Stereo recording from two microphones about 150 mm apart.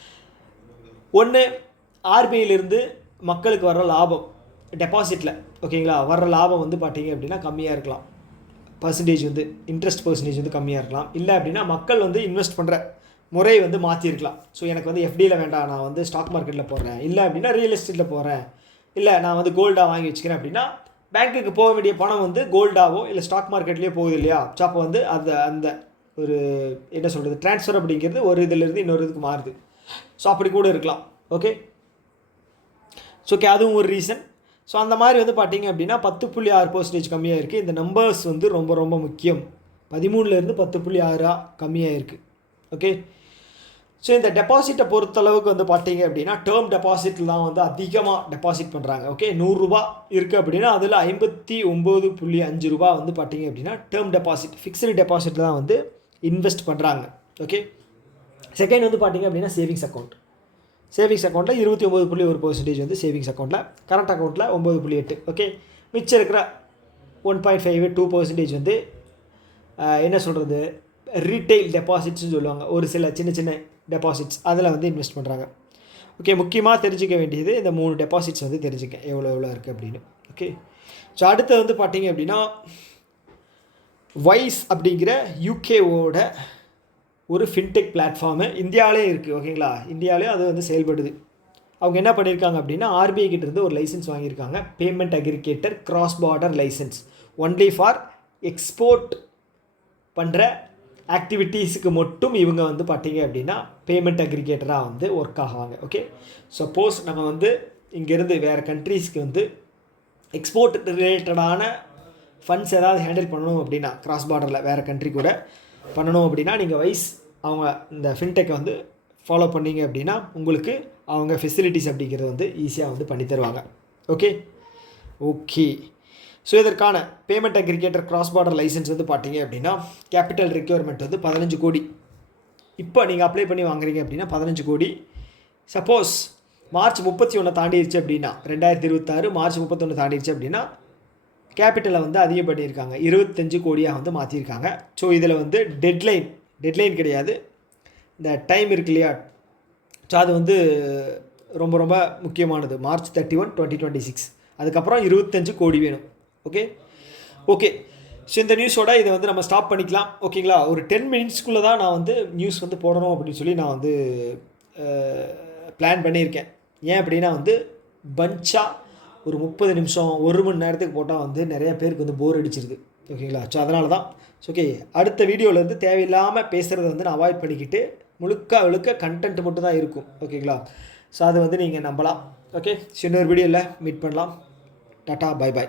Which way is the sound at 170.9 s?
50° left (ahead or behind).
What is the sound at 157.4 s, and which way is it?
A man's voice, 35° left (ahead or behind).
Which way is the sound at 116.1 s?
35° left (ahead or behind).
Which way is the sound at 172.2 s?
60° left (ahead or behind).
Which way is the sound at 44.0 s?
35° left (ahead or behind).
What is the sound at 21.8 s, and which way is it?
Speech, 35° left (ahead or behind).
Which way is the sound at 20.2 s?
50° left (ahead or behind).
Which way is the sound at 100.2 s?
30° left (ahead or behind).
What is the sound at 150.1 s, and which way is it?
A man's voice, 35° left (ahead or behind).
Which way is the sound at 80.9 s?
35° left (ahead or behind).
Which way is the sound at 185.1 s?
70° left (ahead or behind).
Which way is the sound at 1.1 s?
35° left (ahead or behind).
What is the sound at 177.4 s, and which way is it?
Speech, 35° left (ahead or behind).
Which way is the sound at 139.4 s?
30° left (ahead or behind).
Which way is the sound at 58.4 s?
30° left (ahead or behind).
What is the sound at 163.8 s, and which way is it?
Speech, 65° left (ahead or behind).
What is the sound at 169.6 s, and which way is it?
Speech, 30° left (ahead or behind).